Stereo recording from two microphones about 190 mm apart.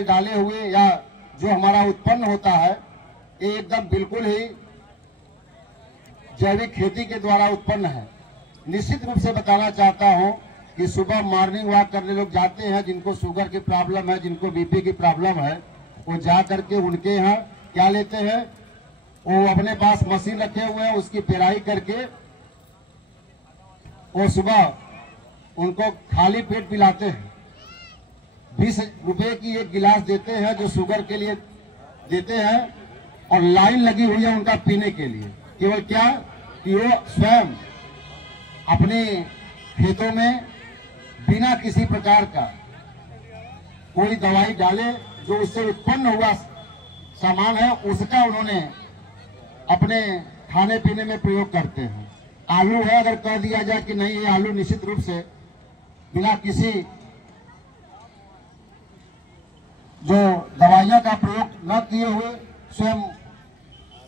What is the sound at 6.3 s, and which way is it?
Speech, 55° left (ahead or behind).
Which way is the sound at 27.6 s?
55° left (ahead or behind).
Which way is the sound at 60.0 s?
20° left (ahead or behind).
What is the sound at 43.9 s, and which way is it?
A man's voice, 55° left (ahead or behind).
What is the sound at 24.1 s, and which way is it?
A man's voice, 55° left (ahead or behind).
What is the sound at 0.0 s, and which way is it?
A man's voice, 55° left (ahead or behind).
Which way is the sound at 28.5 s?
55° left (ahead or behind).